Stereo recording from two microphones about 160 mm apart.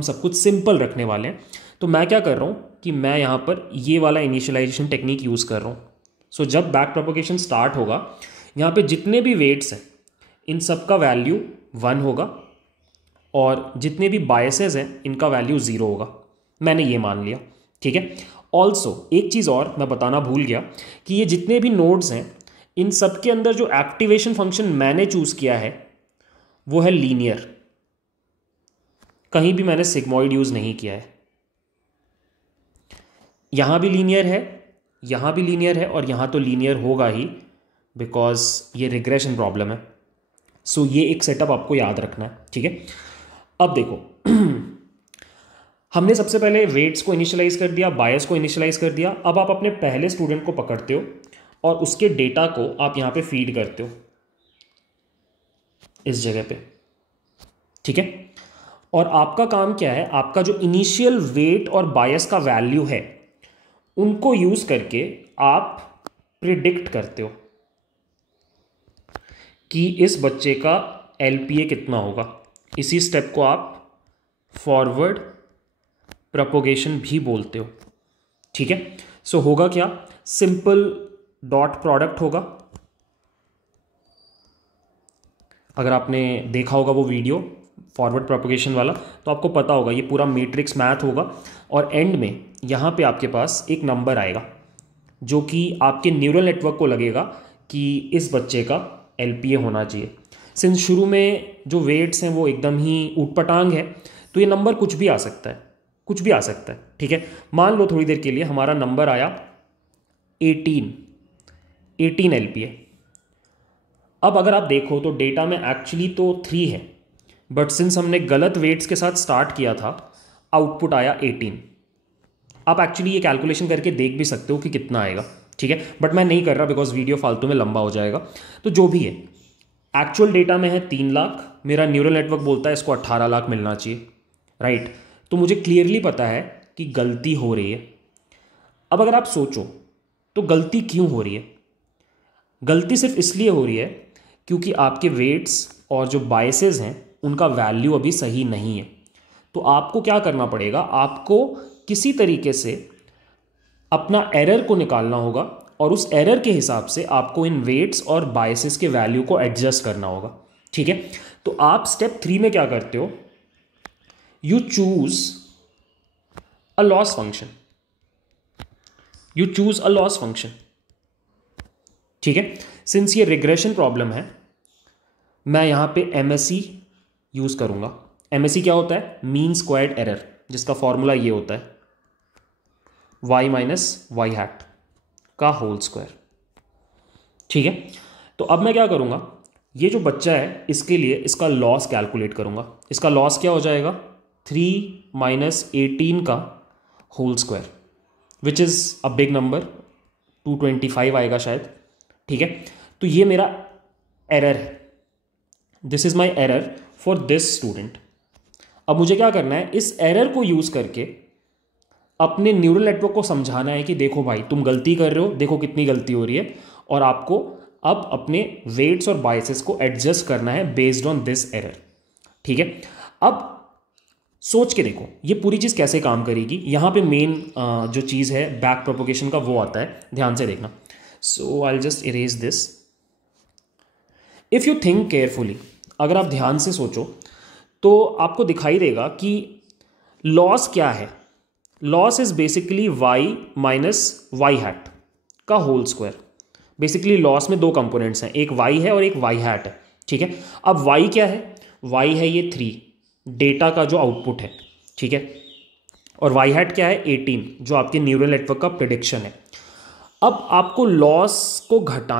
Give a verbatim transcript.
सब कुछ सिंपल रखने वाले हैं। तो मैं क्या कर रहा हूँ कि मैं यहाँ पर ये वाला इनिशियलाइजेशन टेक्निक यूज़ कर रहा हूँ। सो so, जब बैक प्रोपोगेशन स्टार्ट होगा, यहाँ पे जितने भी वेट्स हैं इन सब का वैल्यू वन होगा और जितने भी बायसेस हैं इनका वैल्यू ज़ीरो होगा। मैंने ये मान लिया, ठीक है। ऑल्सो एक चीज़ और मैं बताना भूल गया कि ये जितने भी नोड्स हैं इन सब के अंदर जो एक्टिवेशन फंक्शन मैंने चूज़ किया है वो है लीनियर। कहीं भी मैंने सिग्मॉइड यूज़ नहीं किया है। यहाँ भी लीनियर है, यहाँ भी लीनियर है और यहाँ तो लीनियर होगा ही बिकॉज ये रिग्रेशन प्रॉब्लम है। सो so, ये एक सेटअप आपको याद रखना है, ठीक है। अब देखो हमने सबसे पहले वेट्स को इनिशियलाइज कर दिया, बायस को इनिशियलाइज कर दिया। अब आप अपने पहले स्टूडेंट को पकड़ते हो और उसके डेटा को आप यहाँ पे फीड करते हो इस जगह पे, ठीक है। और आपका काम क्या है, आपका जो इनिशियल वेट और बायस का वैल्यू है उनको यूज करके आप प्रिडिक्ट करते हो कि इस बच्चे का एलपीए कितना होगा। इसी स्टेप को आप फॉरवर्ड प्रोपोगेशन भी बोलते हो, ठीक है। सो so, होगा क्या, सिंपल डॉट प्रोडक्ट होगा। अगर आपने देखा होगा वो वीडियो फॉरवर्ड प्रोपोगेशन वाला तो आपको पता होगा ये पूरा मैट्रिक्स मैथ होगा और एंड में यहाँ पे आपके पास एक नंबर आएगा जो कि आपके न्यूरल नेटवर्क को लगेगा कि इस बच्चे का एलपीए होना चाहिए। सिंस शुरू में जो वेट्स हैं वो एकदम ही ऊटपटांग है तो ये नंबर कुछ भी आ सकता है, कुछ भी आ सकता है, ठीक है। मान लो थोड़ी देर के लिए हमारा नंबर आया एटीन एटीन एलपीए। अब अगर आप देखो तो डेटा में एक्चुअली तो थ्री है बट सिंस हमने गलत वेट्स के साथ स्टार्ट किया था आउटपुट आया एटीन। आप एक्चुअली ये कैलकुलेशन करके देख भी सकते हो कि कितना आएगा, ठीक है। बट मैं नहीं कर रहा बिकॉज वीडियो फालतू में लंबा हो जाएगा। तो जो भी है एक्चुअल डेटा में है तीन लाख, मेरा न्यूरल नेटवर्क बोलता है इसको अट्ठारह लाख मिलना चाहिए, राइट। तो मुझे क्लियरली पता है कि गलती हो रही है। अब अगर आप सोचो तो गलती क्यों हो रही है, गलती सिर्फ इसलिए हो रही है क्योंकि आपके वेट्स और जो बायसेस हैं उनका वैल्यू अभी सही नहीं है। तो आपको क्या करना पड़ेगा, आपको किसी तरीके से अपना एरर को निकालना होगा और उस एरर के हिसाब से आपको इन वेट्स और बायसेस के वैल्यू को एडजस्ट करना होगा, ठीक है। तो आप स्टेप थ्री में क्या करते हो, you choose a loss function, you choose a loss function, ठीक है। सिंस ये रिग्रेशन प्रॉब्लम है मैं यहां पे एमएसई यूज करूंगा। एमएसई क्या होता है, मीन स्क्वायर्ड एरर, जिसका फॉर्मूला ये होता है y माइनस वाई हैट का होल स्क्वायर, ठीक है। तो अब मैं क्या करूंगा, ये जो बच्चा है इसके लिए इसका लॉस कैलकुलेट करूंगा। इसका लॉस क्या हो जाएगा, थ्री माइनस एटीन का whole square which is a big number, to twenty five आएगा शायद, ठीक है। तो ये मेरा एरर है, this is my error for this student. अब मुझे क्या करना है, इस एरर को यूज करके अपने न्यूरल नेटवर्क को समझाना है कि देखो भाई तुम गलती कर रहे हो, देखो कितनी गलती हो रही है और आपको अब अपने वेट्स और बायसेस को एडजस्ट करना है बेस्ड ऑन दिस एरर, ठीक है। अब सोच के देखो ये पूरी चीज़ कैसे काम करेगी। यहाँ पे मेन जो चीज़ है बैक प्रोपोगेशन का वो आता है, ध्यान से देखना। सो I will just erase this. If you think carefully, अगर आप ध्यान से सोचो तो आपको दिखाई देगा कि लॉस क्या है। Loss is basically Y minus Y hat का होल स्क्वायर। बेसिकली लॉस में दो कंपोनेंट्स हैं, एक वाई है और एक वाई हैट है, ठीक है। अब वाई क्या है, वाई है ये थ्री डेटा का जो आउटपुट है, ठीक है, और वाई हैट क्या है एटीन जो आपके न्यूरल नेटवर्क का प्रेडिक्शन है। अब आपको लॉस को घटाना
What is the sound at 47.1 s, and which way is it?
Speech, 40° right (ahead or behind).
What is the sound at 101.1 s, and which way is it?
A man's voice, 50° right (ahead or behind).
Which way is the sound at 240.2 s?
40° right (ahead or behind).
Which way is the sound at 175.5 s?
50° right (ahead or behind).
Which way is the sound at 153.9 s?
40° right (ahead or behind).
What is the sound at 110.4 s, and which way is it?
A man's voice, 45° right (ahead or behind).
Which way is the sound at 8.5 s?
30° right (ahead or behind).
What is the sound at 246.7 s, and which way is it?
Speech, 30° right (ahead or behind).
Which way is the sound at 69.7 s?
30° right (ahead or behind).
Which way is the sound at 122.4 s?
40° right (ahead or behind).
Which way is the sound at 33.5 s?
45° right (ahead or behind).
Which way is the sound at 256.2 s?
40° right (ahead or behind).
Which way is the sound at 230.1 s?
40° right (ahead or behind).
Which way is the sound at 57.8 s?
45° right (ahead or behind).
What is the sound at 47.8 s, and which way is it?
Speech, 45° right (ahead or behind).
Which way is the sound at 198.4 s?
40° right (ahead or behind).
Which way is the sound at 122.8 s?
50° right (ahead or behind).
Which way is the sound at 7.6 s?
50° right (ahead or behind).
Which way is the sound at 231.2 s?
60° right (ahead or behind).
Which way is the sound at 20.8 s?
45° right (ahead or behind).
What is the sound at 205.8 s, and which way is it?
Speech, 35° right (ahead or behind).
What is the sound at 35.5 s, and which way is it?
Speech, 50° right (ahead or behind).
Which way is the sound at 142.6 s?
35° right (ahead or behind).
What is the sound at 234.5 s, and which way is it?
Speech, 35° right (ahead or behind).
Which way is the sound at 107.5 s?
35° right (ahead or behind).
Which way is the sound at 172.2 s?
35° right (ahead or behind).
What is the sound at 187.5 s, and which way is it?
A man's voice, 35° right (ahead or behind).